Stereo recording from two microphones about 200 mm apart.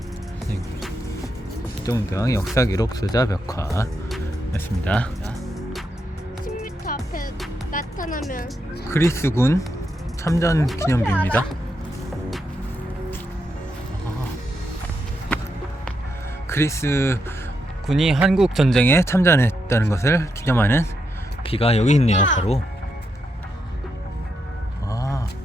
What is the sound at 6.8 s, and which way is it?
Music, 45° left (ahead or behind).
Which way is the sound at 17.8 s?
Centre (ahead or behind).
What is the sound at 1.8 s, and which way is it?
Speech, 15° left (ahead or behind).